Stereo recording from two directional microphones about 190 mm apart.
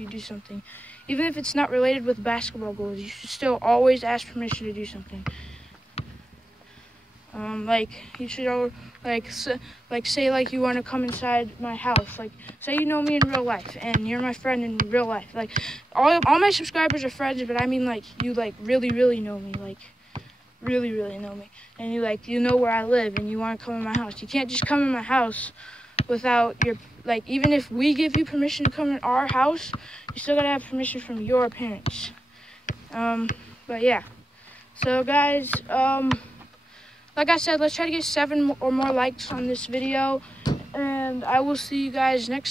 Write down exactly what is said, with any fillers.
you do something. Even if it's not related with basketball goals, you should still always ask permission to do something. Um, like, you should, like, like say, like, you want to come inside my house. Like, say you know me in real life, and you're my friend in real life. Like, all, all my subscribers are friends, but I mean, like, you, like, really, really know me. Like, really, really know me. And you, like, you know where I live, and you want to come in my house. You can't just come in my house without your, like, even if we give you permission to come in our house, you still got to have permission from your parents. Um, but, yeah. So, guys, um... like I said, let's try to get seven or more likes on this video, and I will see you guys next time.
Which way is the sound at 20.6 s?
5° left (ahead or behind).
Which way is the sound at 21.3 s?
5° left (ahead or behind).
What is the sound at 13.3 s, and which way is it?
Speech, 20° right (ahead or behind).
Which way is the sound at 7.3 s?
5° left (ahead or behind).